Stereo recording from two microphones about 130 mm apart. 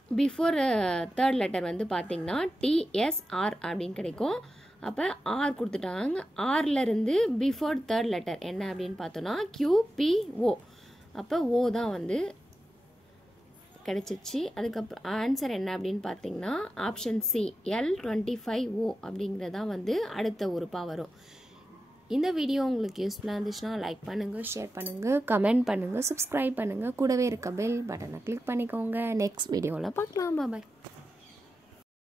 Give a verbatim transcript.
Before third letter வந்து பார்த்தீங்கன்னா TSR அப்படின்னு கிடைக்கும். அப்போ ஆர் கொடுத்துட்டாங்க. ஆர்லேருந்து பிஃபோர் தேர்ட் லெட்டர் என்ன அப்படின்னு பார்த்தோன்னா கியூபிஓ. அப்போ ஓ தான் வந்து கிடைச்சிச்சு. அதுக்கப்புறம் ஆன்சர் என்ன அப்படின்னு பார்த்தீங்கன்னா option C L twenty five ஓ அப்படிங்கிறதான் வந்து அடுத்த உறுப்பாக வரும். இந்த வீடியோ உங்களுக்கு யூஸ்ஃபுல்லாக இருந்துச்சுன்னா லைக் பண்ணுங்கள், ஷேர் பண்ணுங்கள், கமெண்ட் பண்ணுங்கள், சப்ஸ்கிரைப் பண்ணுங்கள். கூடவே இருக்க பெல் பட்டனை கிளிக் பண்ணிக்கோங்க. நெக்ஸ்ட் வீடியோவில் பார்க்கலாம். பாய்.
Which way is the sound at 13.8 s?
Centre (ahead or behind).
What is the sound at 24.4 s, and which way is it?
Speech, 15° right (ahead or behind).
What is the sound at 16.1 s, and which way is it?
A woman's voice, 5° left (ahead or behind).